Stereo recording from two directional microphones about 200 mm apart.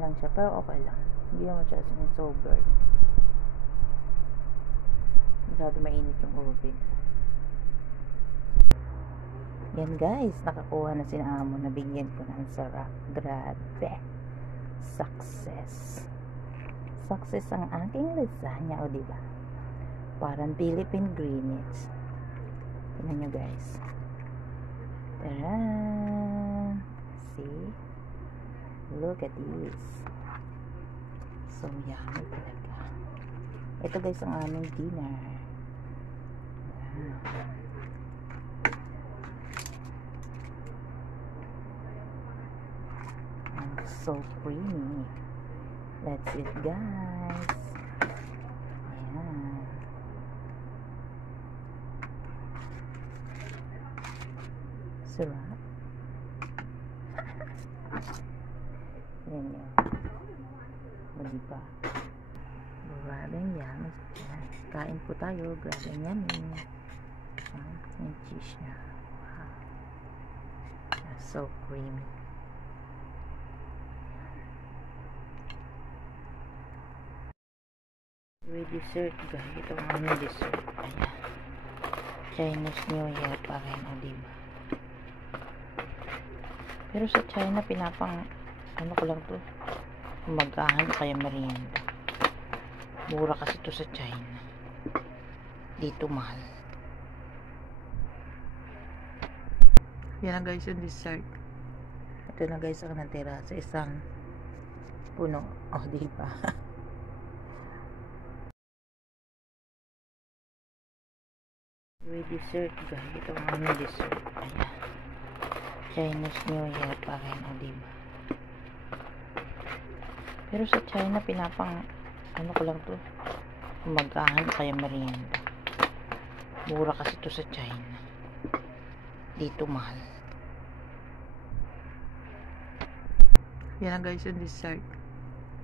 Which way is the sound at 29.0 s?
10° right (ahead or behind).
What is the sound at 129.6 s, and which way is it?
Speech, 5° left (ahead or behind).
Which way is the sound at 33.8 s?
10° right (ahead or behind).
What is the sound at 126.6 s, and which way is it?
Speech, 5° left (ahead or behind).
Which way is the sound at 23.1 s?
Centre (ahead or behind).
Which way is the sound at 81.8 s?
15° left (ahead or behind).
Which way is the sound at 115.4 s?
15° left (ahead or behind).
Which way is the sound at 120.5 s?
10° left (ahead or behind).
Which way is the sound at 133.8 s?
15° left (ahead or behind).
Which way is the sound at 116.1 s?
Centre (ahead or behind).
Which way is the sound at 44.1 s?
15° right (ahead or behind).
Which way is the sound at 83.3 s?
Centre (ahead or behind).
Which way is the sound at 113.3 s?
5° left (ahead or behind).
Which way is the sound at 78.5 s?
10° left (ahead or behind).